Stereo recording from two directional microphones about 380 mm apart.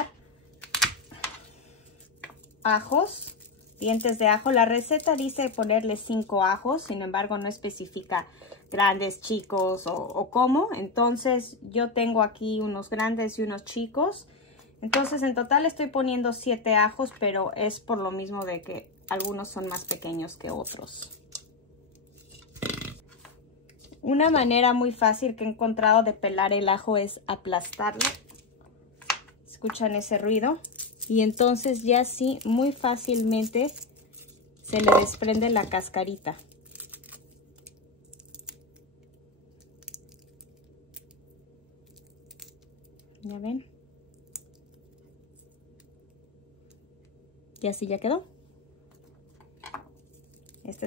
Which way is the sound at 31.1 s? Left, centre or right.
Centre.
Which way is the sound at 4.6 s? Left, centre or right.
Centre.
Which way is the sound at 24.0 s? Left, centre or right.
Centre.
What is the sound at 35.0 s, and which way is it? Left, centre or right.
Speech, centre.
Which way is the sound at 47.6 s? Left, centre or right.
Centre.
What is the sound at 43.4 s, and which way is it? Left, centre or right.
Speech, centre.